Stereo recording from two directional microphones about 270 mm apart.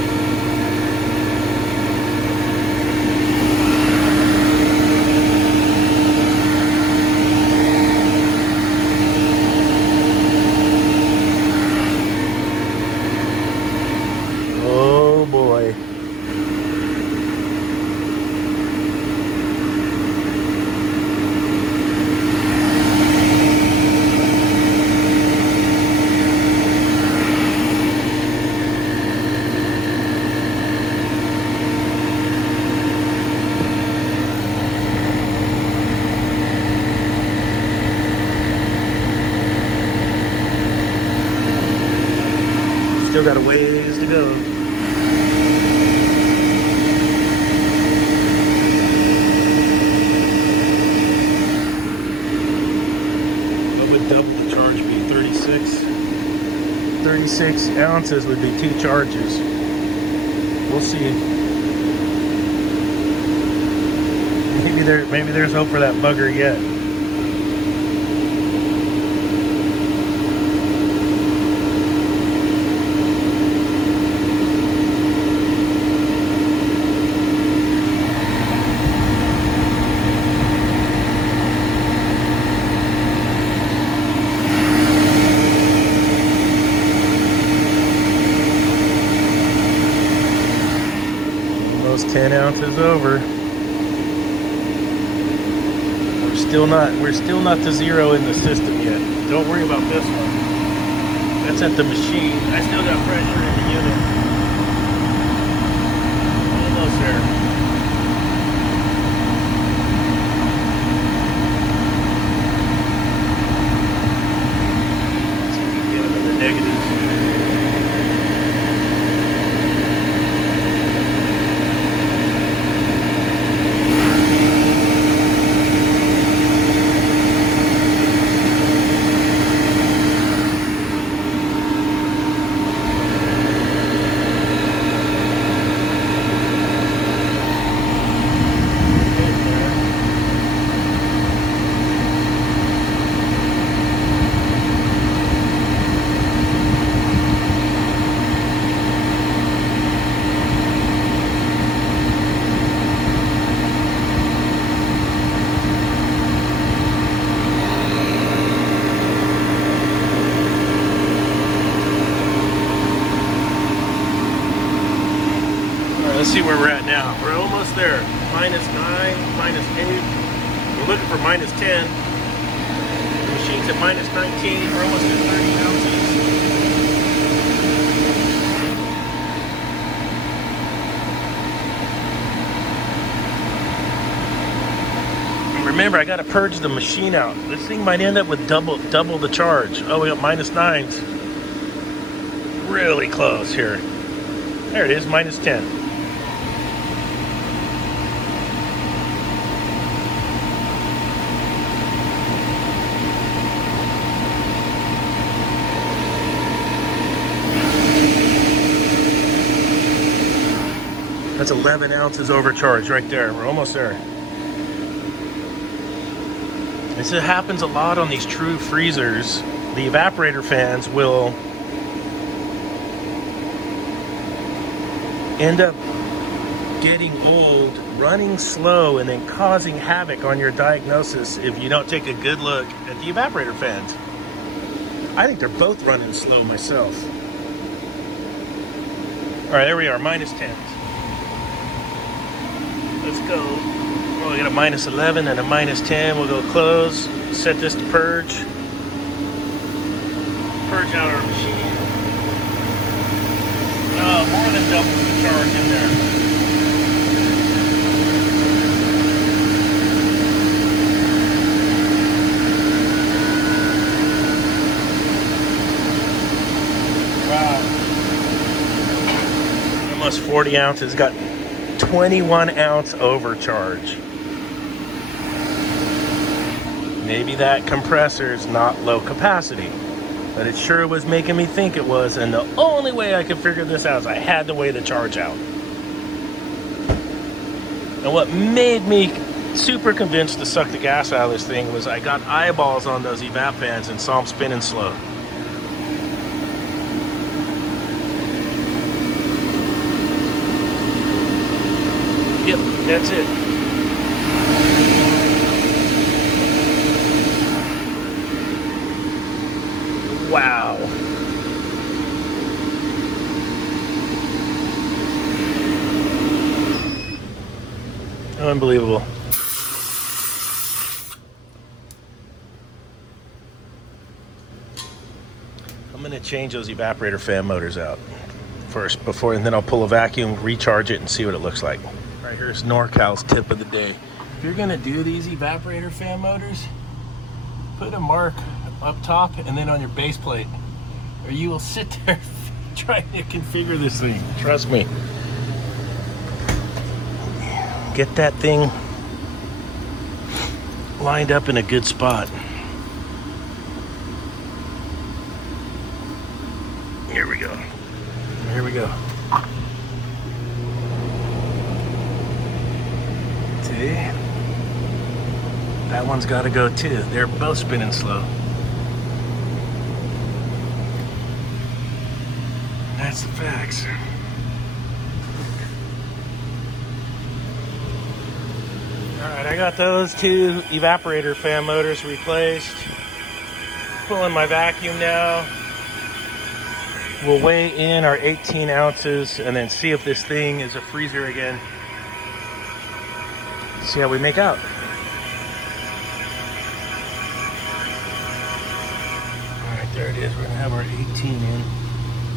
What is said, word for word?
Still got a ways to go. What would double the charge be? thirty-six? thirty-six ounces would be two charges. We'll see. Maybe there, maybe there's hope for that bugger yet. ten ounces over. We're still not we're still not to zero in the system yet. Don't worry about this one. That's at the machine. I still got pressure in the unit. Almost there. Let's see if we can get another negative. Let's see where we're at now. We're almost there. Minus nine, minus eight. We're looking for minus ten. The machine's at minus nineteen. We're almost at thirty ounces. And remember, I got to purge the machine out. This thing might end up with double double the charge. Oh, we got minus nines. Really close here. There it is, minus ten. That's eleven ounces overcharged right there. We're almost there. This happens a lot on these true freezers. The evaporator fans will end up getting old, running slow, and then causing havoc on your diagnosis if you don't take a good look at the evaporator fans. I think they're both running slow myself. All right, there we are, minus ten. Let's go. Oh, we got a minus eleven and a minus ten. We'll go close, set this to purge. Purge out our machine. Oh, more than double the charge in there. Almost forty ounces, got twenty-one ounce overcharge. Maybe that compressor is not low capacity, but it sure was making me think it was, and the only way I could figure this out is I had to weigh the charge out. And what made me super convinced to suck the gas out of this thing was I got eyeballs on those evap fans and saw them spinning slow. Yep, that's it. Wow. Unbelievable. I'm going to change those evaporator fan motors out first before, and then I'll pull a vacuum, recharge it, and see what it looks like. All right, here's NorCal's tip of the day. If you're gonna do these evaporator fan motors, put a mark up top and then on your base plate, or you will sit there trying to configure this thing. Trust me. Get that thing lined up in a good spot. Here we go. Here we go. See? That one's got to go too. They're both spinning slow. That's the facts. Alright, I got those two evaporator fan motors replaced. Pulling my vacuum now. We'll weigh in our eighteen ounces and then see if this thing is a freezer again. See how we make out. All right, there it is. We're gonna have our eighteen in.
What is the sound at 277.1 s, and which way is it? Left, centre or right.
Speech, centre.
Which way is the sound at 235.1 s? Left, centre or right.
Centre.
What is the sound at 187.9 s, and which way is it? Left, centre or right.
A man's voice, centre.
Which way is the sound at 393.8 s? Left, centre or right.
Centre.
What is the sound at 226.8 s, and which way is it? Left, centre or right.
Speech, centre.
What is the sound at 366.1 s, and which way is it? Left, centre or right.
Speech, centre.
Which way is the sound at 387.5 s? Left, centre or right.
Centre.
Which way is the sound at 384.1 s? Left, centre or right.
Centre.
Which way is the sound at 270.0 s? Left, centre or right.
Centre.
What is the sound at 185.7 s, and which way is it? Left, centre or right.
A man's voice, centre.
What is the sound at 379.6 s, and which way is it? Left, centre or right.
Speech, centre.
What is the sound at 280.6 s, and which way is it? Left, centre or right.
Speech, centre.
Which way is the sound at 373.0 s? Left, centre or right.
Centre.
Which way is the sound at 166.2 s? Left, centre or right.
Centre.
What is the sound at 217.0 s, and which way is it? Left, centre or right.
Speech, centre.